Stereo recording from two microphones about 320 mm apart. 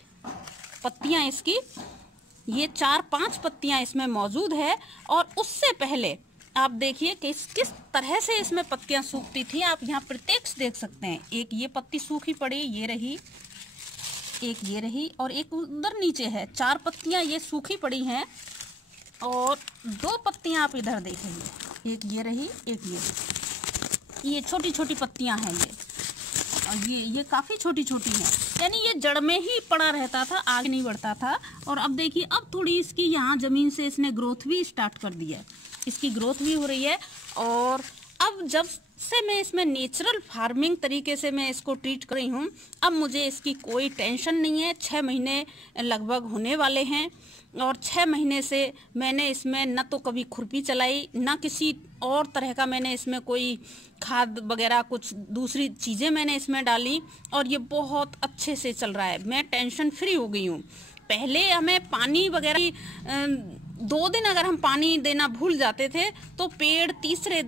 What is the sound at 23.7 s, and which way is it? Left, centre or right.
Crumpling, left.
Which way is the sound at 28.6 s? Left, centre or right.
Centre.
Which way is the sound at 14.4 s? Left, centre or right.
Centre.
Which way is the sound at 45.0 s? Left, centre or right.
Centre.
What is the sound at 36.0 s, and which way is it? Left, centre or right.
A woman's voice, centre.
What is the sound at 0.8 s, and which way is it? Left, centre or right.
A woman's voice, centre.